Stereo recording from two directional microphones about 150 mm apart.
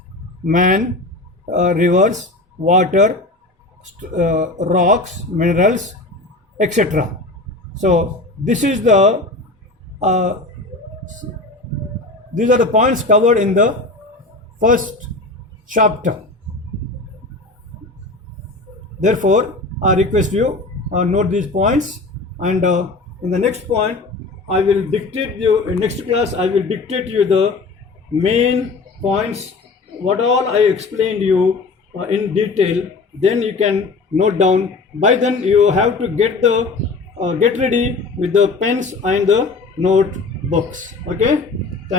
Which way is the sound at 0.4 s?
60° right (ahead or behind).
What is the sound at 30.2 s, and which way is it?
A man's voice, 45° right (ahead or behind).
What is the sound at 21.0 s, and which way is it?
A man's voice, 55° right (ahead or behind).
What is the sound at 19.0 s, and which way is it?
A man's voice, 55° right (ahead or behind).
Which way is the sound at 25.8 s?
45° right (ahead or behind).